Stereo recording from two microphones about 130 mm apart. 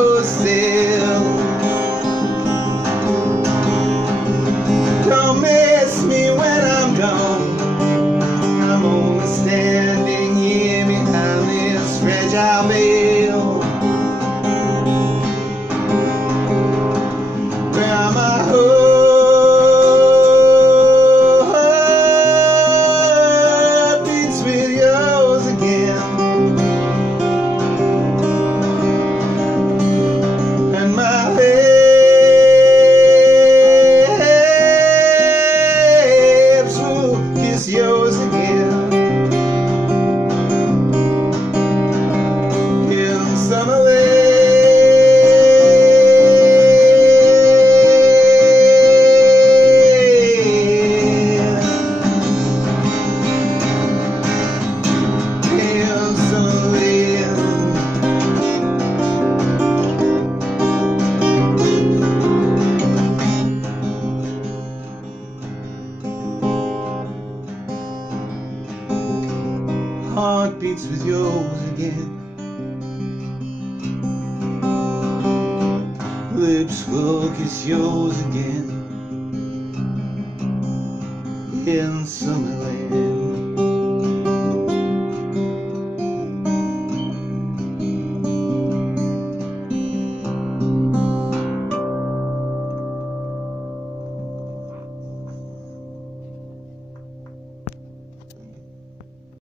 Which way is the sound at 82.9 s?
5° right (ahead or behind).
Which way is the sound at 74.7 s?
10° right (ahead or behind).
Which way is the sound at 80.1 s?
Centre (ahead or behind).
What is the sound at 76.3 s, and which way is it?
Music, 20° right (ahead or behind).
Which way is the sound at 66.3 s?
Centre (ahead or behind).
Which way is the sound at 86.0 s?
15° right (ahead or behind).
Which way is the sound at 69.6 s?
Centre (ahead or behind).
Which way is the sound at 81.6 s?
20° right (ahead or behind).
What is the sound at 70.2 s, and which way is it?
Music, 20° right (ahead or behind).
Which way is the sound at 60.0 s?
5° right (ahead or behind).